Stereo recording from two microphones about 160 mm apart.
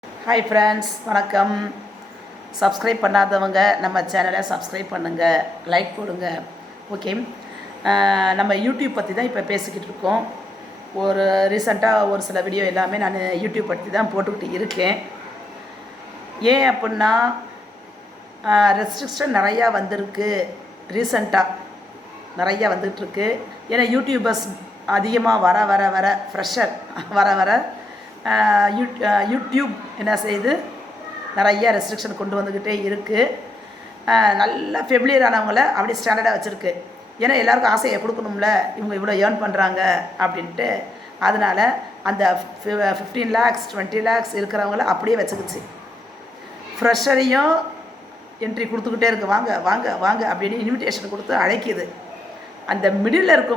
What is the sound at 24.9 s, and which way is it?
A woman's voice, 25° right (ahead or behind).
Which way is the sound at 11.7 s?
25° right (ahead or behind).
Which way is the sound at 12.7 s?
5° right (ahead or behind).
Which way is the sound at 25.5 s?
Centre (ahead or behind).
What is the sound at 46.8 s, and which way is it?
A woman's voice, centre (ahead or behind).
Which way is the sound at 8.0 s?
25° right (ahead or behind).